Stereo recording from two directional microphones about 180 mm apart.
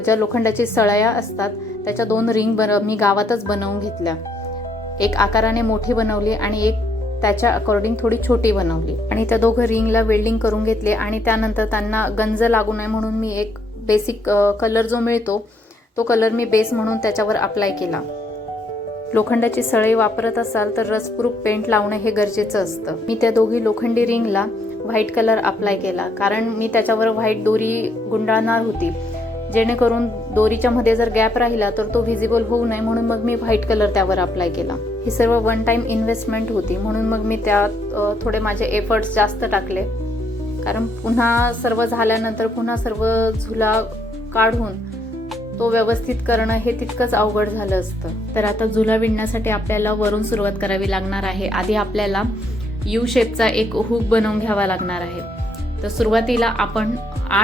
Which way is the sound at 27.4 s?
10° right (ahead or behind).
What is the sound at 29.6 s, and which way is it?
A woman's voice, 10° left (ahead or behind).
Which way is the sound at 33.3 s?
15° left (ahead or behind).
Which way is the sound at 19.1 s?
10° left (ahead or behind).